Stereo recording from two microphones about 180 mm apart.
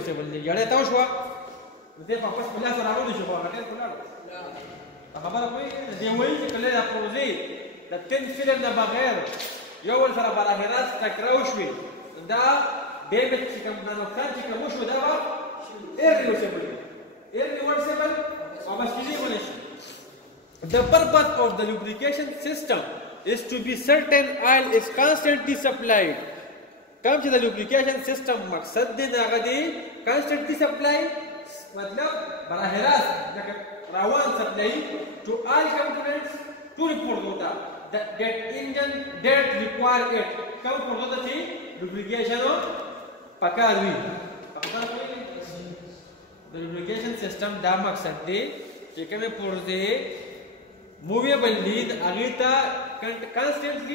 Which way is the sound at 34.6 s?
75° left (ahead or behind).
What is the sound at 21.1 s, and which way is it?
A man's voice, 70° left (ahead or behind).